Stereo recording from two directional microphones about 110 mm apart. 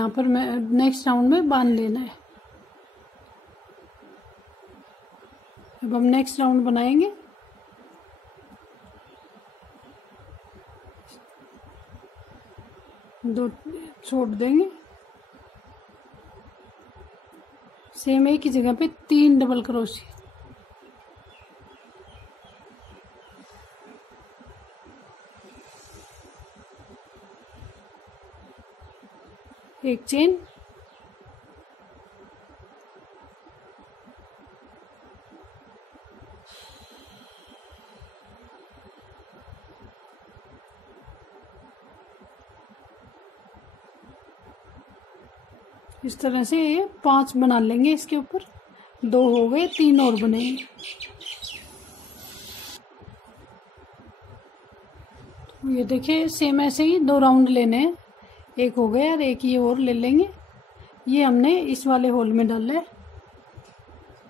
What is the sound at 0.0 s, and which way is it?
A woman's voice, 40° left (ahead or behind).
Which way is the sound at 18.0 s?
65° left (ahead or behind).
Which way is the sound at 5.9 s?
75° left (ahead or behind).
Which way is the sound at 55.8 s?
55° left (ahead or behind).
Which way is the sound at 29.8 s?
75° left (ahead or behind).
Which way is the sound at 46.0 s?
65° left (ahead or behind).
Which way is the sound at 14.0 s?
60° left (ahead or behind).